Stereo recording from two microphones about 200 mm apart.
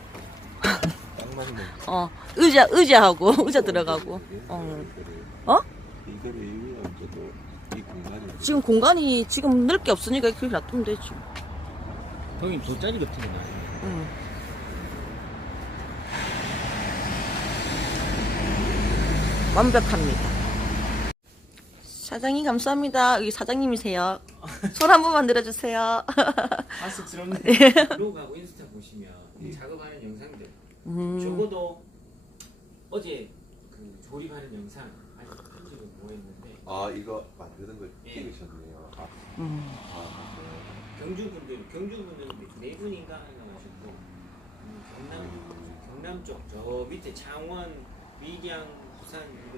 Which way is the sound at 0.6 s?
Centre (ahead or behind).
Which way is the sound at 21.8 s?
Centre (ahead or behind).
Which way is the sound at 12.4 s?
60° right (ahead or behind).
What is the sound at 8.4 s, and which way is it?
Speech, 15° right (ahead or behind).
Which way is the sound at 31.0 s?
10° left (ahead or behind).